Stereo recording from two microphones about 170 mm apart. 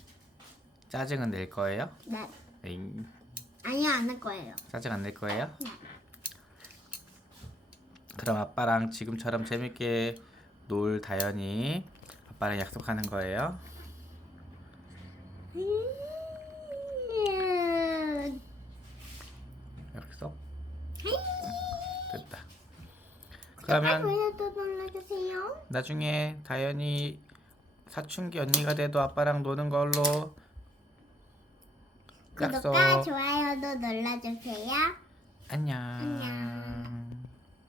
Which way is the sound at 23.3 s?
Centre (ahead or behind).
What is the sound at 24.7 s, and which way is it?
Speech, 10° right (ahead or behind).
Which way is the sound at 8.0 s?
5° left (ahead or behind).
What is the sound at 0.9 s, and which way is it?
Speech, centre (ahead or behind).